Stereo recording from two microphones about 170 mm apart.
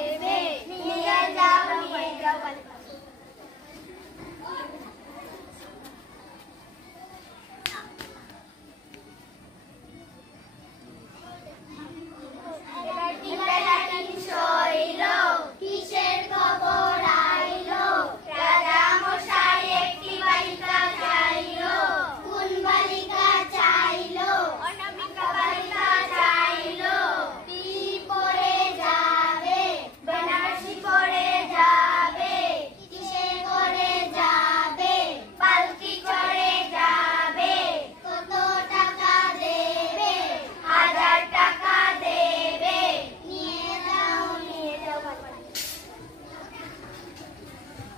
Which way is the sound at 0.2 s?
10° left (ahead or behind).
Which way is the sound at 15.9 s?
25° left (ahead or behind).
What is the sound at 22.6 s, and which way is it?
Child singing, 20° left (ahead or behind).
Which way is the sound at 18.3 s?
15° right (ahead or behind).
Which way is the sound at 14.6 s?
5° right (ahead or behind).